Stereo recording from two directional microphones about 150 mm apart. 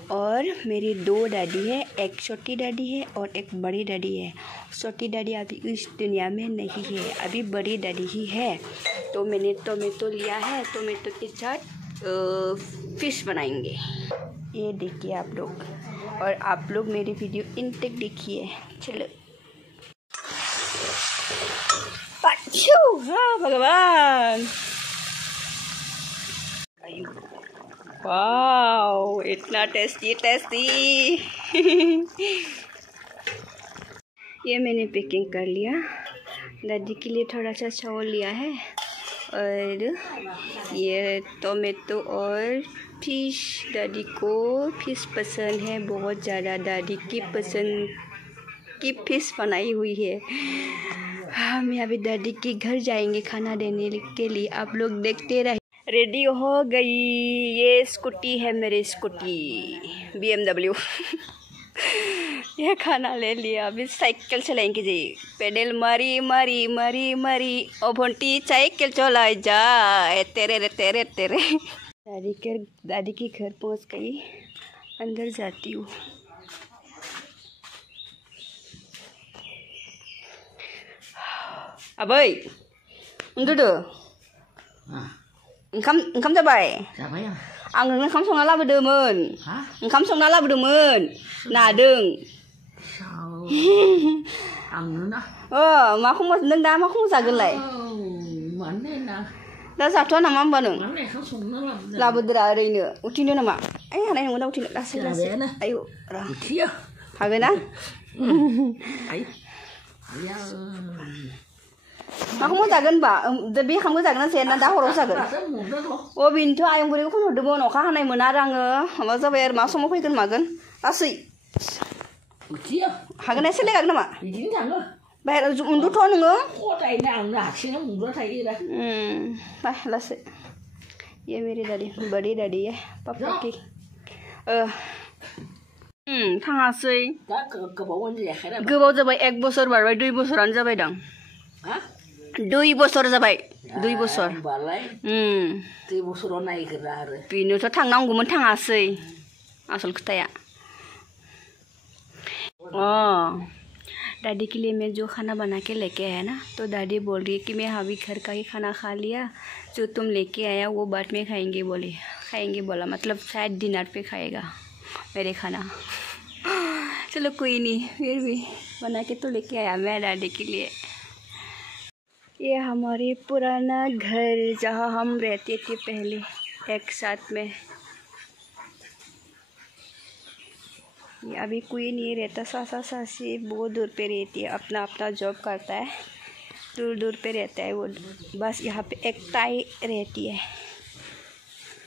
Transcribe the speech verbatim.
और मेरी दो डैडी है, एक छोटी डैडी है और एक बड़ी डैडी है। छोटी डैडी अभी इस दुनिया में नहीं है, अभी बड़ी डैडी ही है। तो मैंने टोमेटो लिया है, टोमेटो के साथ फिश बनाएंगे। ये देखिए आप लोग, और आप लोग मेरी वीडियो इन तक देखिए। चलो हाँ भगवान, वाओ इतना टेस्टी टेस्टी। ये मैंने पैकिंग कर लिया। दादी के लिए थोड़ा सा चावल लिया है, और ये टोमेटो और फिश। दादी को फिश पसंद है बहुत ज़्यादा, दादी की पसंद की फिश बनाई हुई है। हम अभी दादी के घर जाएंगे खाना देने के लिए, आप लोग देखते रहिए। रेडी हो गई, ये स्कूटी है मेरी स्कूटी बी एम डब्ल्यू। ये खाना ले लिया, अभी साइकिल चलाएंगे जी। पेडल मारी मारी मारी मारी ओ भंटी साइकिल चला जाए तेरे रे तेरे तेरे। दादी के दादी के घर पहुंच गई, अंदर जाती हूँ। Abai, untuk tu, engkam engkam jabai. Jabai ya. Ang engkam song nala berdemen. Hah? Engkam song nala berdemen. Nadeng. Sao? Ang nuna. Oh, mak aku mau neng dah, mak aku mau sagun lagi. Oh, mana nak? Dah satu nama apa neng? Mana engkam song nala? Lah berdera hari ni. Uti ni nama. Eh, hari ni mana uti nak nasi nasi. Ayo. Uti ya. Hari na? Ayo. Ya. Aku mau jagan ba, tapi kamu jagan sih, nanti aku harus jagan. Oh bintu ayam beri aku kan udah mau nokah, hanai menarang ke, masa bayar masuk mau pergi makan, asli. Hagan nasi lagi nama? Bayar undur tahun ke? Oh tak ini angga, sini undur tak ini lah. Hmm, bah lasi. Ye मेरी दादी, बड़ी दादी है, पापा की. Eh. Hmm, थाङासै. गोबाव जाबाय, एक बोसोर बारबाय, दुइ बोसोरानो जाबाय दां. दुई बोसोर जाबाय, दुई बोसोर। दुई बोसोराव नायगोरा आरो। बेनोथ' थांनांगौमोन थाङासै, आसल खोथाया। ओह, दादी के लिए मैं जो खाना बना के लेके आया ना, तो दादी बोल रही है कि मैं अभी घर का ही खाना खा लिया, जो तुम लेके आया वो बाद में खाएंगे बोले, खाएंगे बोला, मतलब शायद डिनर पे खाएगा मेरे खाना। चलो कोई नहीं, फिर भी बना के तो लेके आया मैं दादी के लिए। ये हमारे पुराना घर जहाँ हम रहते थे पहले एक साथ में। ये अभी कोई नहीं रहता, सासा सासी बहुत दूर पे रहती है, अपना अपना जॉब करता है, दूर दूर पे रहता है वो। बस यहाँ पे एक ताई रहती है।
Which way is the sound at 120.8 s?
20° right (ahead or behind).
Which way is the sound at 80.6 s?
10° right (ahead or behind).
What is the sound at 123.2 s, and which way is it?
A woman's voice, centre (ahead or behind).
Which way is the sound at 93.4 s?
50° right (ahead or behind).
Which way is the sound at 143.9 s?
15° right (ahead or behind).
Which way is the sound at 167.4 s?
15° right (ahead or behind).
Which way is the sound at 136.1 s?
20° right (ahead or behind).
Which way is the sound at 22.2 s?
25° left (ahead or behind).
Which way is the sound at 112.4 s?
25° right (ahead or behind).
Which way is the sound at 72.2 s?
15° right (ahead or behind).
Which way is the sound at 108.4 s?
20° right (ahead or behind).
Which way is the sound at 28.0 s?
5° right (ahead or behind).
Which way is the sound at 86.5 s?
10° right (ahead or behind).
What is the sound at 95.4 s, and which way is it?
A woman's voice, 30° right (ahead or behind).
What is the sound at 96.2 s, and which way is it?
A woman's voice, 35° right (ahead or behind).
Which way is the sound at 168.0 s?
30° right (ahead or behind).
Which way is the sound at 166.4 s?
10° right (ahead or behind).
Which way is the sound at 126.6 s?
60° right (ahead or behind).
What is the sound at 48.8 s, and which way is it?
A woman's voice, 5° right (ahead or behind).